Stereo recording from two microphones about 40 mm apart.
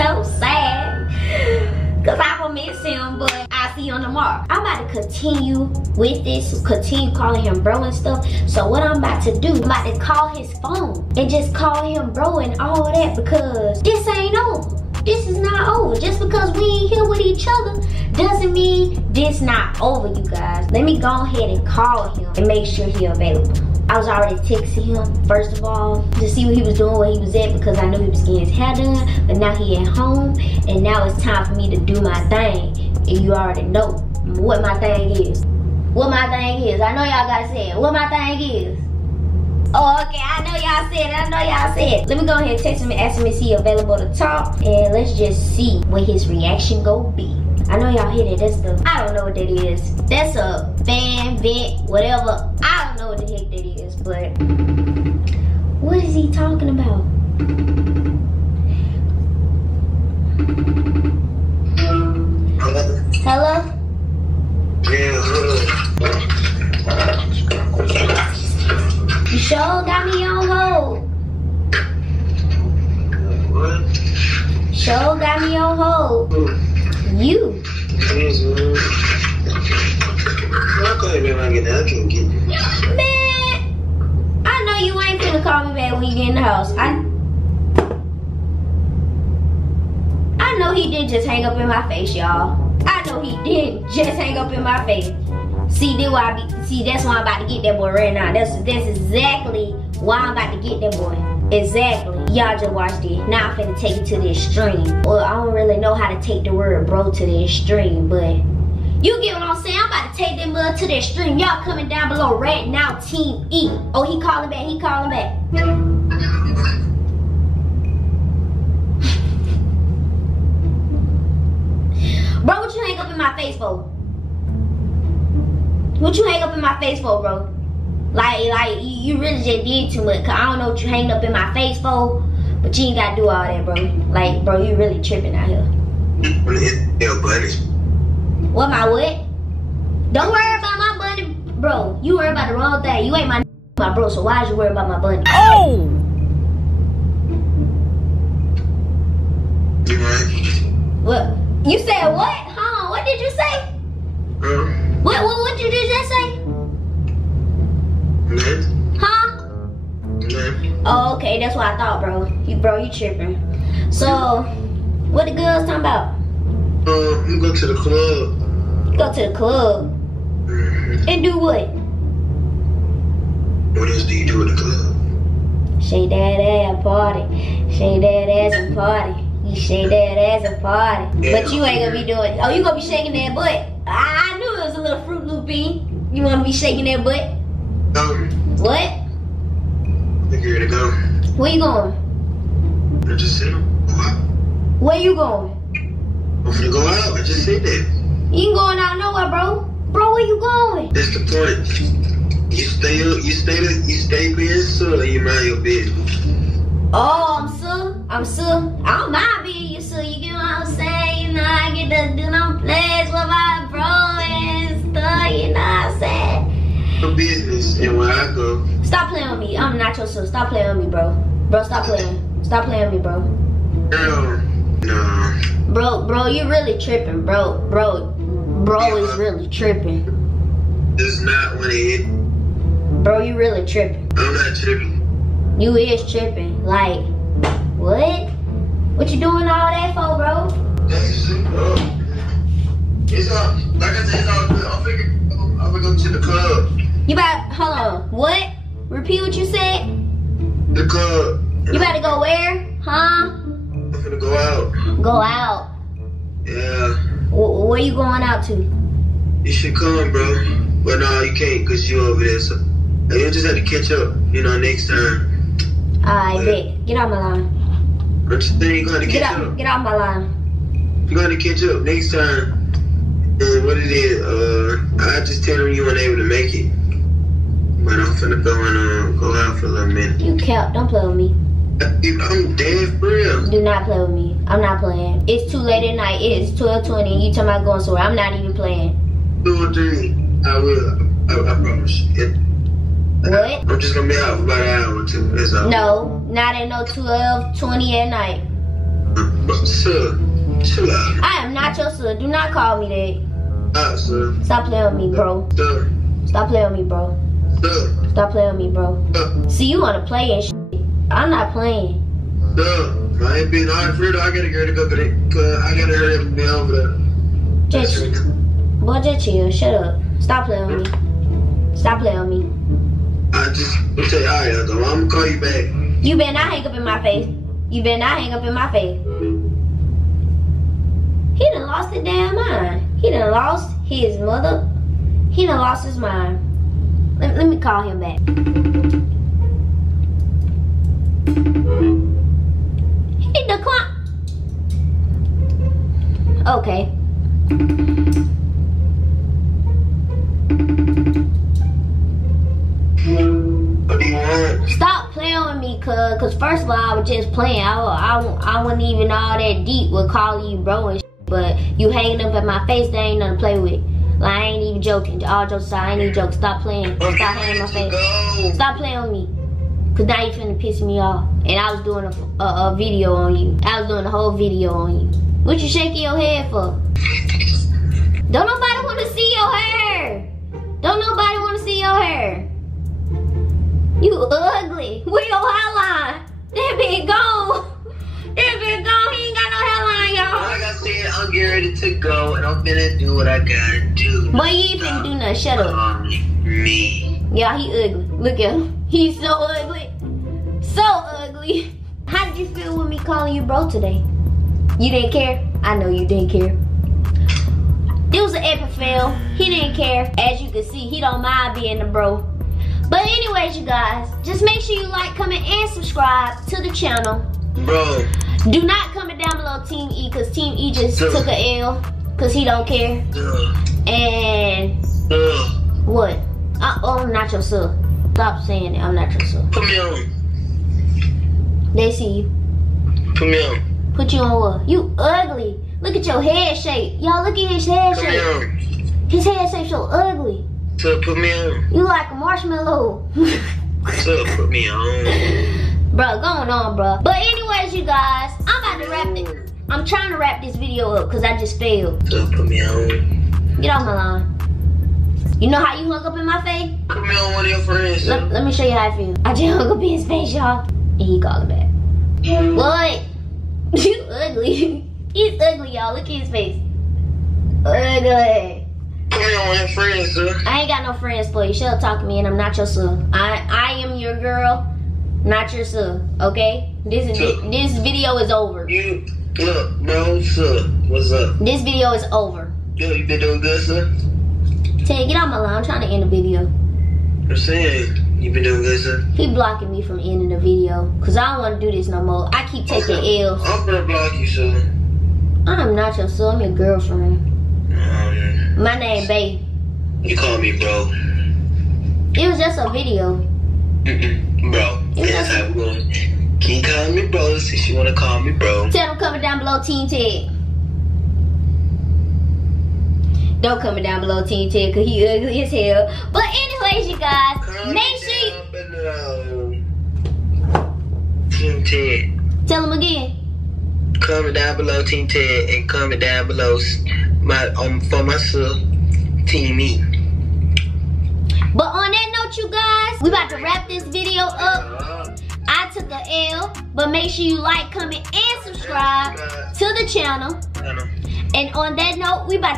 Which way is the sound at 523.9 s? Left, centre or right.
Centre.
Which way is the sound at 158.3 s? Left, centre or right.
Centre.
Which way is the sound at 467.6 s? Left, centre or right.
Centre.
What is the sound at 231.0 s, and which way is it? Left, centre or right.
A man's voice, centre.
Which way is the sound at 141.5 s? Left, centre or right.
Centre.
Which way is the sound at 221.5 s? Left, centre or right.
Centre.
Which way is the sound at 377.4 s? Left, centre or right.
Centre.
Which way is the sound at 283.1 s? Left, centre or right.
Centre.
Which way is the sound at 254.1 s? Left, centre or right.
Centre.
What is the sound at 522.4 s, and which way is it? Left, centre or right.
A woman's voice, centre.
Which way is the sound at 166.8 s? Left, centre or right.
Centre.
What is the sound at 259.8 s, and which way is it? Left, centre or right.
A man's voice, centre.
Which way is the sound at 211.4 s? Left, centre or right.
Left.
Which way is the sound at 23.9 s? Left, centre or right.
Centre.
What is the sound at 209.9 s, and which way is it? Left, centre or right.
Child singing, centre.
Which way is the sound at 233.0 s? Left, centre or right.
Centre.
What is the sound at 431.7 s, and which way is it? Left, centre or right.
A man's voice, centre.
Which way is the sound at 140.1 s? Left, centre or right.
Centre.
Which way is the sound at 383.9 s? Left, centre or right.
Centre.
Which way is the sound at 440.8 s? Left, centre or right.
Centre.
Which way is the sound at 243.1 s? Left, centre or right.
Centre.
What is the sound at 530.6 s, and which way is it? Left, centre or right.
Finger snapping, centre.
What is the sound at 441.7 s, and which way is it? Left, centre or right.
A woman's voice, centre.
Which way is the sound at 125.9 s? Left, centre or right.
Centre.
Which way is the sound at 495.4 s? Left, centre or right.
Centre.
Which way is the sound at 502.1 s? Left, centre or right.
Centre.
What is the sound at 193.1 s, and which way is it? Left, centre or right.
A woman's voice, centre.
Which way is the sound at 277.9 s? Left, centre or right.
Centre.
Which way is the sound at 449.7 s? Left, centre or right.
Centre.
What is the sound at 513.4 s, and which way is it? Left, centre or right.
A woman's voice, centre.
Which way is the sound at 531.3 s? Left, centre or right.
Centre.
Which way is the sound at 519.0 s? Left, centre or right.
Centre.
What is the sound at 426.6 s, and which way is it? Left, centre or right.
A woman's voice, centre.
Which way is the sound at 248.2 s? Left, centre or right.
Centre.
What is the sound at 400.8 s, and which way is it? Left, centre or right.
Music, centre.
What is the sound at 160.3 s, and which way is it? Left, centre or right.
A woman's voice, centre.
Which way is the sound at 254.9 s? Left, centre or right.
Centre.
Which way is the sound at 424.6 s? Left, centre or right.
Centre.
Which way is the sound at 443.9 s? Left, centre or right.
Centre.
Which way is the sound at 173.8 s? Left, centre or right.
Centre.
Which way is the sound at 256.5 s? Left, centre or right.
Centre.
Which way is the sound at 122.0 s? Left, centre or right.
Centre.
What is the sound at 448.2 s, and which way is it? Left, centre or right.
Music, centre.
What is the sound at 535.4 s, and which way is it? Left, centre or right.
A woman's voice, centre.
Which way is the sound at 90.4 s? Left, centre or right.
Centre.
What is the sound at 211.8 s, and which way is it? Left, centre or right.
A woman's voice, centre.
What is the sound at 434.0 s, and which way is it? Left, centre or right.
A woman's voice, centre.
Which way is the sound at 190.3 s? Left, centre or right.
Centre.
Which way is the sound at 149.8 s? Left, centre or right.
Centre.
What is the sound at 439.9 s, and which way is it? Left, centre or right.
A woman's voice, centre.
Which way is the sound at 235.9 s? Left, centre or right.
Centre.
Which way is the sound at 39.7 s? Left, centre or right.
Centre.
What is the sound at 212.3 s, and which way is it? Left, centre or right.
Female singing, centre.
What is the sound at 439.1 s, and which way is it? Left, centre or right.
A woman's voice, centre.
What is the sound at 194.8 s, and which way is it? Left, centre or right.
A man's voice, centre.